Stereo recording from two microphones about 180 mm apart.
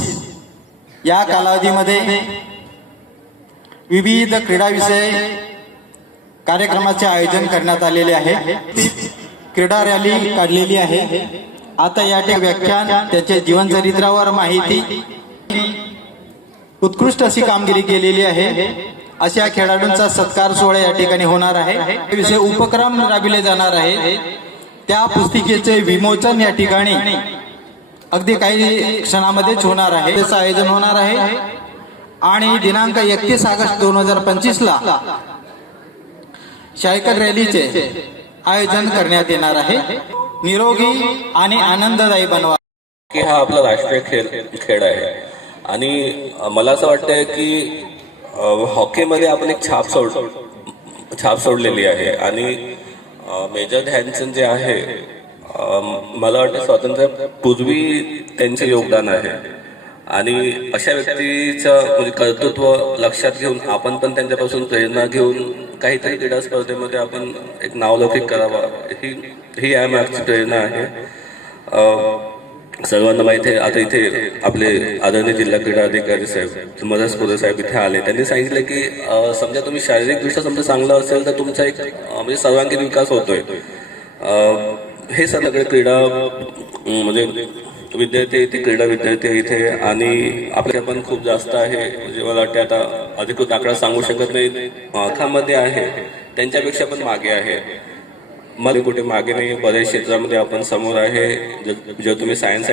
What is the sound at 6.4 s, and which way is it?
A man's voice, 45° left (ahead or behind).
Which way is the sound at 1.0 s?
40° left (ahead or behind).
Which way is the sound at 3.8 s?
40° left (ahead or behind).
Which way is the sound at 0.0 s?
40° left (ahead or behind).